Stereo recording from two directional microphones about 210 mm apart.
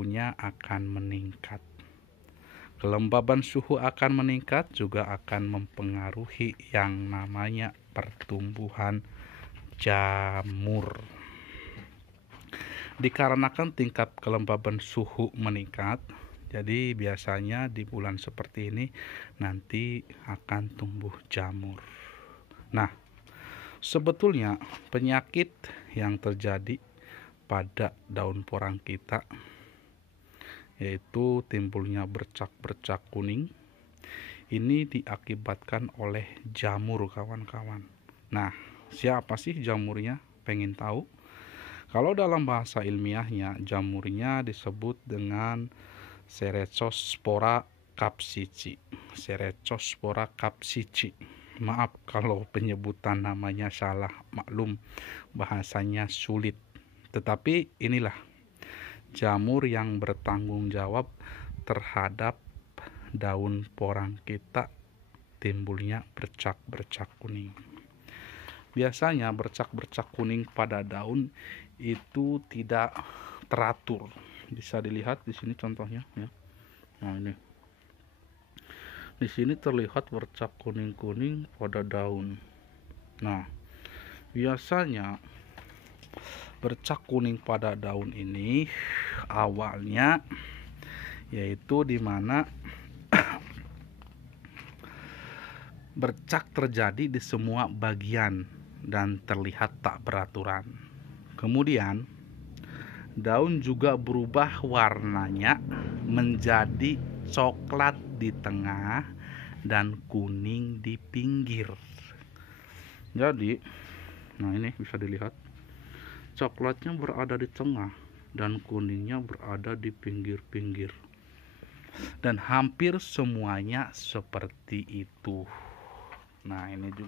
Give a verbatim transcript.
suhunya akan meningkat. Kelembaban suhu akan meningkat juga akan mempengaruhi yang namanya pertumbuhan jamur. Dikarenakan tingkat kelembaban suhu meningkat, jadi biasanya di bulan seperti ini nanti akan tumbuh jamur. Nah, sebetulnya penyakit yang terjadi pada daun porang kita yaitu timbulnya bercak-bercak kuning, ini diakibatkan oleh jamur, kawan-kawan. Nah, siapa sih jamurnya? Pengen tahu? Kalau dalam bahasa ilmiahnya, jamurnya disebut dengan Cerecospora capsici. Cerecospora capsici. Maaf kalau penyebutan namanya salah, maklum bahasanya sulit. Tetapi inilah jamur yang bertanggung jawab terhadap daun porang kita timbulnya bercak-bercak kuning. Biasanya bercak-bercak kuning pada daun itu tidak teratur. Bisa dilihat di sini contohnya ya. Nah, ini. Di sini terlihat bercak kuning-kuning pada daun. Nah, biasanya bercak kuning pada daun ini awalnya yaitu dimana bercak terjadi di semua bagian dan terlihat tak beraturan. Kemudian daun juga berubah warnanya menjadi coklat di tengah dan kuning di pinggir. Jadi, nah ini bisa dilihat, coklatnya berada di tengah dan kuningnya berada di pinggir-pinggir. Dan hampir semuanya seperti itu. Nah, ini juga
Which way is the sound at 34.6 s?
40° left (ahead or behind).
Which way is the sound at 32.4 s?
40° left (ahead or behind).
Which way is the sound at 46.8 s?
25° left (ahead or behind).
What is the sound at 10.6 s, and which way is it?
Speech, 25° left (ahead or behind).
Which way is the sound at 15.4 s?
40° left (ahead or behind).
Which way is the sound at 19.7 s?
40° left (ahead or behind).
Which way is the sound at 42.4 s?
35° left (ahead or behind).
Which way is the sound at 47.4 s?
40° left (ahead or behind).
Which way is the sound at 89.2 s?
15° left (ahead or behind).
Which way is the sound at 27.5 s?
40° left (ahead or behind).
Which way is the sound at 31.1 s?
20° left (ahead or behind).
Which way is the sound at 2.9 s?
40° left (ahead or behind).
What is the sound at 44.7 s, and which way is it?
Speech, 25° left (ahead or behind).